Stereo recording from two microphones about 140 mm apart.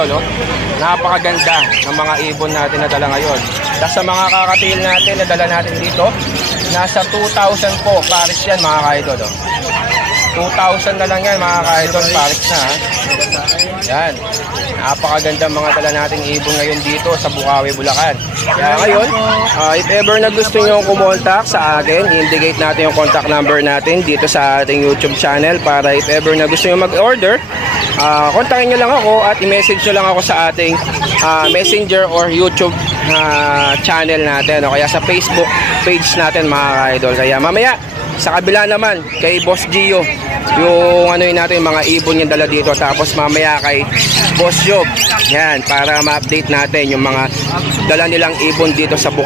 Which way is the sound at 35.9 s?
15° left (ahead or behind).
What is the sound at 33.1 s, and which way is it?
Speech, 5° right (ahead or behind).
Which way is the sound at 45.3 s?
15° left (ahead or behind).